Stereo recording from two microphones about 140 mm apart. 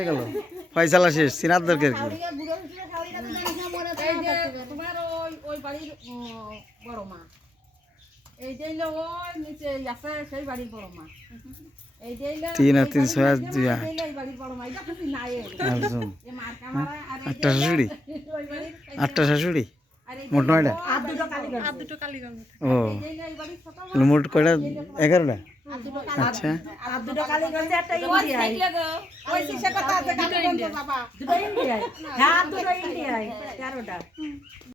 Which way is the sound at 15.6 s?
20° right (ahead or behind).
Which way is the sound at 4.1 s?
40° right (ahead or behind).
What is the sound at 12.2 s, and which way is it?
Speech, centre (ahead or behind).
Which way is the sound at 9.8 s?
5° right (ahead or behind).